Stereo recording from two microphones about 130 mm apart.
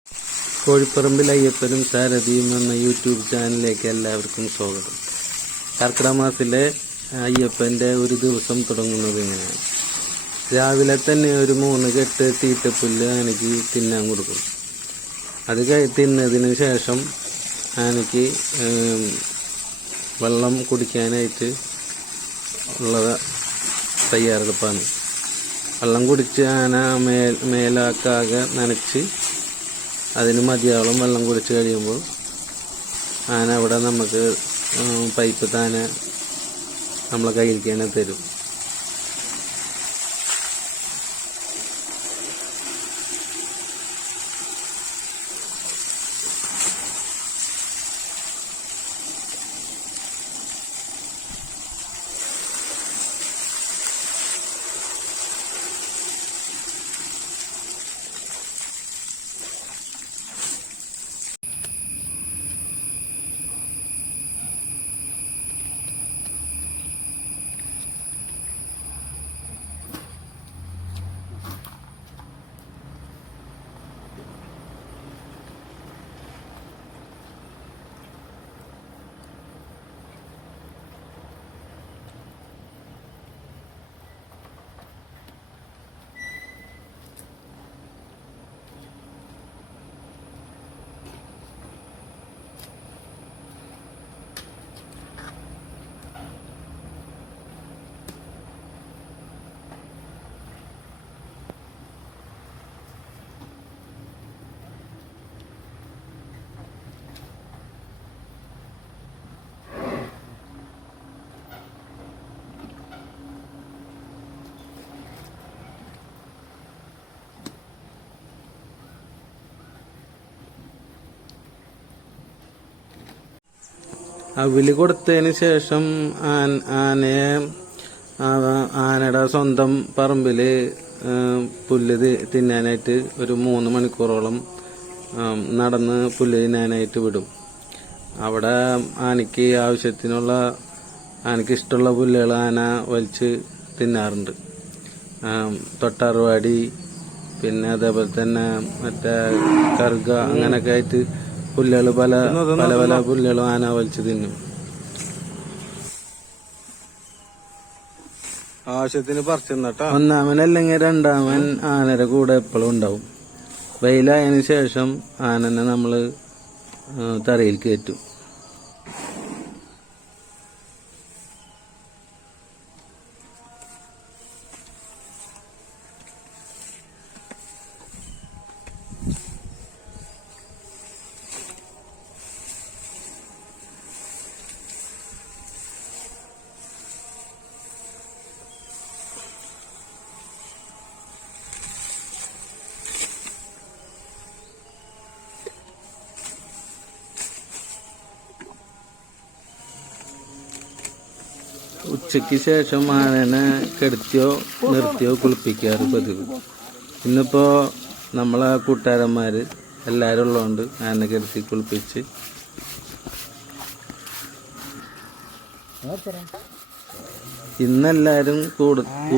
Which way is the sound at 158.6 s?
Centre (ahead or behind).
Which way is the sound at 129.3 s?
10° right (ahead or behind).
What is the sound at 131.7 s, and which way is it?
Speech, 15° right (ahead or behind).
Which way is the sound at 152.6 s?
15° right (ahead or behind).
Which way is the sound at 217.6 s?
25° right (ahead or behind).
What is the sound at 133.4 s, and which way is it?
Speech, 5° right (ahead or behind).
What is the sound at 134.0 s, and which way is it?
Speech, 15° right (ahead or behind).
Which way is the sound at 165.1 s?
15° right (ahead or behind).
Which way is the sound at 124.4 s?
25° right (ahead or behind).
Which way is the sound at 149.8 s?
15° right (ahead or behind).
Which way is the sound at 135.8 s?
10° right (ahead or behind).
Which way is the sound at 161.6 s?
15° right (ahead or behind).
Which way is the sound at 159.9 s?
20° right (ahead or behind).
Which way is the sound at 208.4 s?
15° right (ahead or behind).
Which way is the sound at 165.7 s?
5° right (ahead or behind).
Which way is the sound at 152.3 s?
10° left (ahead or behind).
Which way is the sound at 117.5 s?
25° left (ahead or behind).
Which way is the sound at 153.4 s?
15° right (ahead or behind).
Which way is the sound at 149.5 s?
Centre (ahead or behind).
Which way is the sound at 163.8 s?
15° right (ahead or behind).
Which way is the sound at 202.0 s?
20° right (ahead or behind).